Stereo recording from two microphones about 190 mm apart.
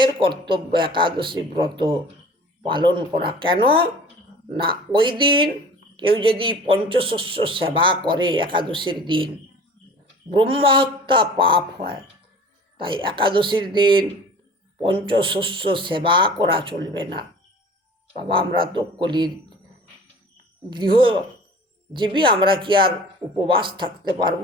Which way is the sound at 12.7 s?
25° right (ahead or behind).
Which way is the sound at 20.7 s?
25° right (ahead or behind).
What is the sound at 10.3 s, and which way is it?
A man's voice, 30° right (ahead or behind).